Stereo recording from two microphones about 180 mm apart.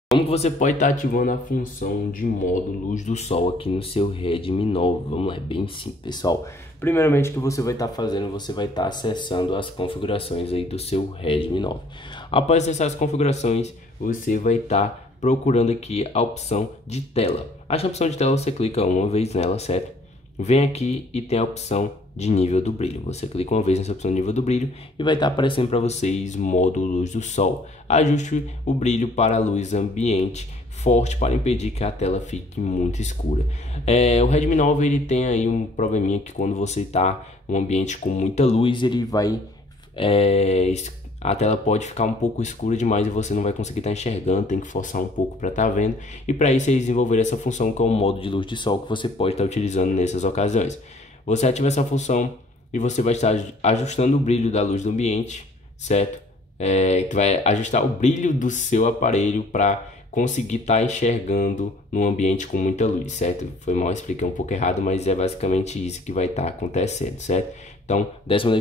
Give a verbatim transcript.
Como que você pode estar ativando a função de modo luz do sol aqui no seu Redmi nove? Vamos lá, é bem simples, pessoal. Primeiramente, o que você vai estar fazendo, você vai estar acessando as configurações aí do seu Redmi nove. Após acessar as configurações, você vai estar procurando aqui a opção de tela. Acha a opção de tela, você clica uma vez nela, certo? Vem aqui e tem a opção de nível do brilho. Você clica uma vez nessa opção de nível do brilho e vai estar aparecendo para vocês modo luz do sol. Ajuste o brilho para a luz ambiente forte para impedir que a tela fique muito escura. É, o Redmi nove ele tem aí um probleminha que quando você está em um ambiente com muita luz, ele vai é, a tela pode ficar um pouco escura demais e você não vai conseguir estar enxergando, tem que forçar um pouco para estar vendo. E para isso eles desenvolveram essa função que é o modo de luz de sol que você pode estar utilizando nessas ocasiões. Você ativa essa função e você vai estar ajustando o brilho da luz do ambiente, certo? É, que vai ajustar o brilho do seu aparelho para conseguir estar enxergando num ambiente com muita luz, certo? Foi mal, expliquei um pouco errado, mas é basicamente isso que vai estar acontecendo, certo? Então, décima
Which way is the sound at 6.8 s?
10° left (ahead or behind).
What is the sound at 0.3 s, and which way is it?
Speech, 40° left (ahead or behind).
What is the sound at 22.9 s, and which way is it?
Speech, 35° left (ahead or behind).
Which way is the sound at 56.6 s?
40° left (ahead or behind).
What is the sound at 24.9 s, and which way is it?
Speech, 25° left (ahead or behind).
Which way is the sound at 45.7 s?
40° left (ahead or behind).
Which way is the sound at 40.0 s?
35° left (ahead or behind).